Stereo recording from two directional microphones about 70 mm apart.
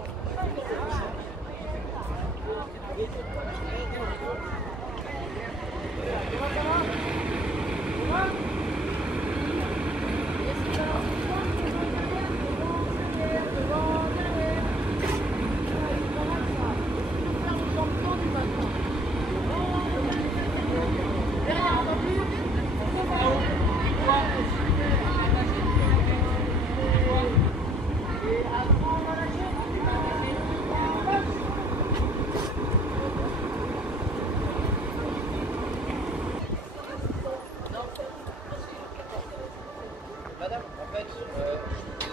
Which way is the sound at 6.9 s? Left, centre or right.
Centre.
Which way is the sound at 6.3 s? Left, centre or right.
Centre.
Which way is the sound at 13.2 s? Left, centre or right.
Right.